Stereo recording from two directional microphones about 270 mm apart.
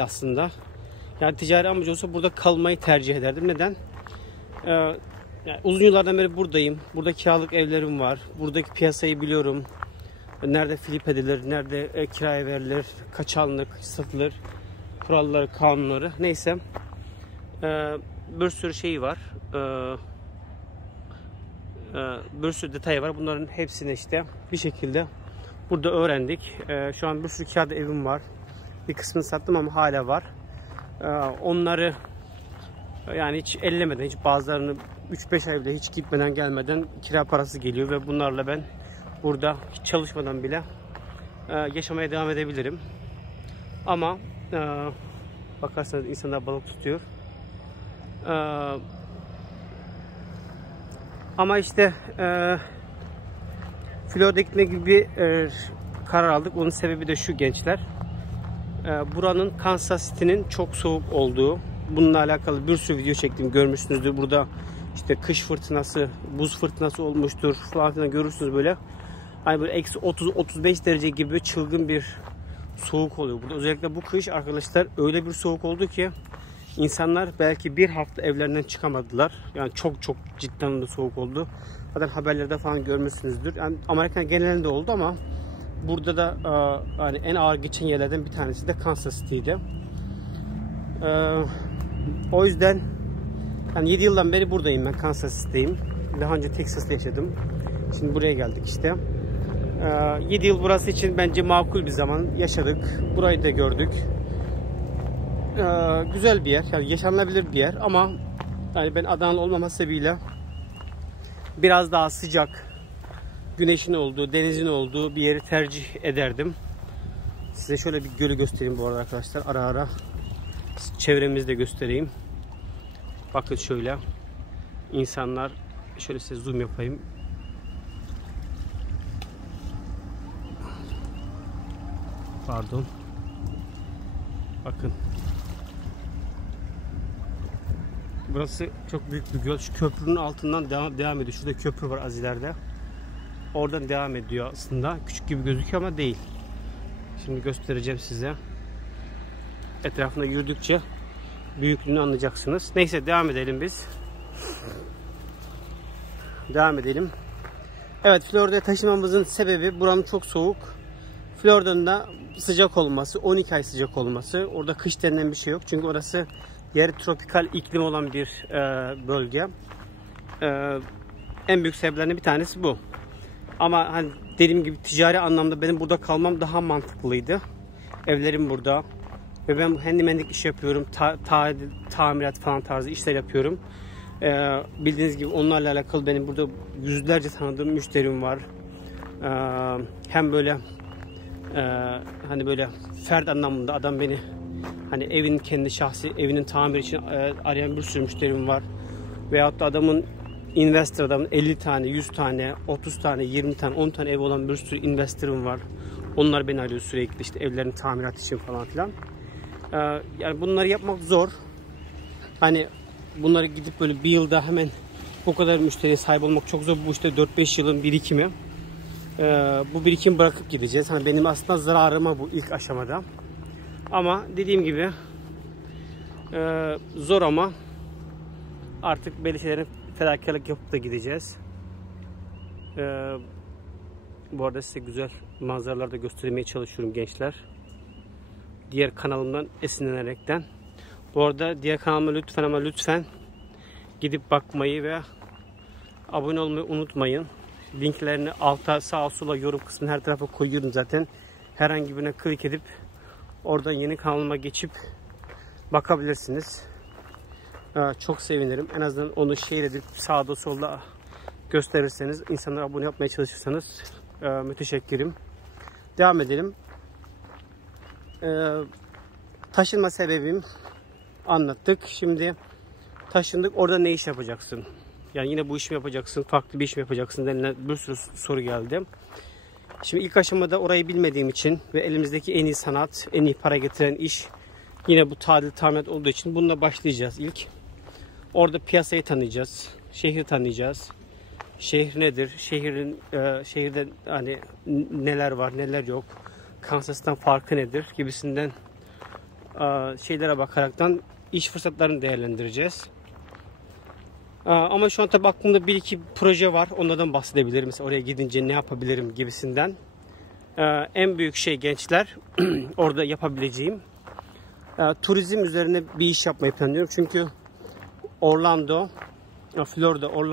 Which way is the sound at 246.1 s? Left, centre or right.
Centre.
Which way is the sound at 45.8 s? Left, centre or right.
Centre.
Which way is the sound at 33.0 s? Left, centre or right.
Centre.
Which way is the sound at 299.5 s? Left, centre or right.
Centre.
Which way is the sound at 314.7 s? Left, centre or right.
Centre.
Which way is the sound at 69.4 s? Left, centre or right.
Centre.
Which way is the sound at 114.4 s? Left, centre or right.
Centre.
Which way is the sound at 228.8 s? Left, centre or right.
Centre.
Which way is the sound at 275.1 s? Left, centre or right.
Centre.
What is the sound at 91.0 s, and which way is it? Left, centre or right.
Speech, centre.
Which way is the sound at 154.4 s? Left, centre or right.
Centre.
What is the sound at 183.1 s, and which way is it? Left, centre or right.
Speech, centre.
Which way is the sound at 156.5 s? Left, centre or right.
Centre.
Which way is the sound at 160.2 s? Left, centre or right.
Centre.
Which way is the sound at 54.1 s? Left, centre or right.
Centre.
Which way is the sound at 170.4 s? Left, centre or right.
Centre.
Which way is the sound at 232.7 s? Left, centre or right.
Centre.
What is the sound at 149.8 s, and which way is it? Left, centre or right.
Speech, centre.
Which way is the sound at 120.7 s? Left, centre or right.
Centre.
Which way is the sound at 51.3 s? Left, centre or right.
Centre.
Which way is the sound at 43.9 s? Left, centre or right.
Centre.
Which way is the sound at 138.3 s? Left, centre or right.
Centre.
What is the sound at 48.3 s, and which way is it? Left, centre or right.
Speech, centre.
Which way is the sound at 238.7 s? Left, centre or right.
Centre.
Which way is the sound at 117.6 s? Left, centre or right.
Centre.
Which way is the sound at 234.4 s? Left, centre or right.
Centre.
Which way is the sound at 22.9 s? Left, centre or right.
Centre.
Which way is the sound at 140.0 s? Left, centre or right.
Centre.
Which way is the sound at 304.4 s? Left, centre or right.
Centre.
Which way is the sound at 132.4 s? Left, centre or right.
Centre.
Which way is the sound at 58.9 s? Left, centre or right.
Centre.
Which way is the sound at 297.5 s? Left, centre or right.
Centre.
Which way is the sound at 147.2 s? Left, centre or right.
Centre.